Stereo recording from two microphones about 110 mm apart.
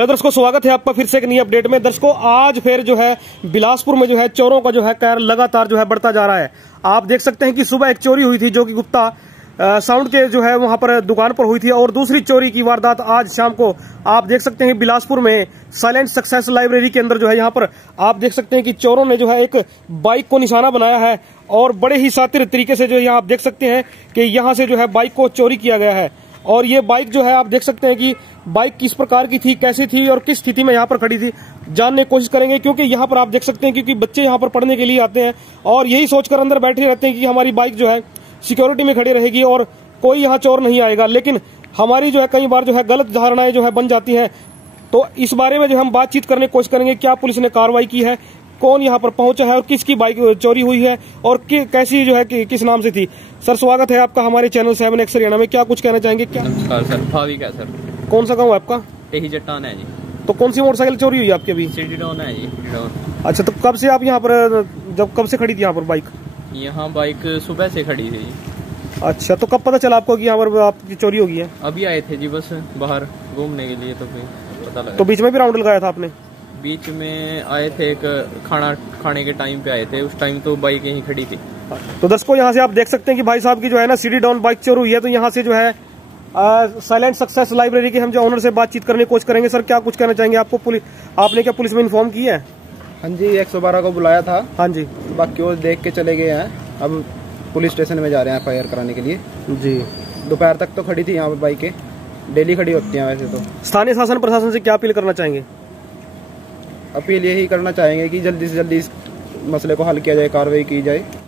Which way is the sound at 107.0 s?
45° right (ahead or behind).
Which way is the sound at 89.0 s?
25° right (ahead or behind).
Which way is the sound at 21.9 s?
75° right (ahead or behind).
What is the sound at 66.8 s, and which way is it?
Speech, 50° right (ahead or behind).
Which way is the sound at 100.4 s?
40° right (ahead or behind).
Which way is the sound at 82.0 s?
25° right (ahead or behind).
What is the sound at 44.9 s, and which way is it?
Speech, 60° right (ahead or behind).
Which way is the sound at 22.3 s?
70° right (ahead or behind).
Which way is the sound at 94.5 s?
25° right (ahead or behind).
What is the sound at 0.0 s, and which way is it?
Speech, 65° right (ahead or behind).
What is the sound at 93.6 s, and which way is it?
Speech, 40° right (ahead or behind).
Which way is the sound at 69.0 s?
30° right (ahead or behind).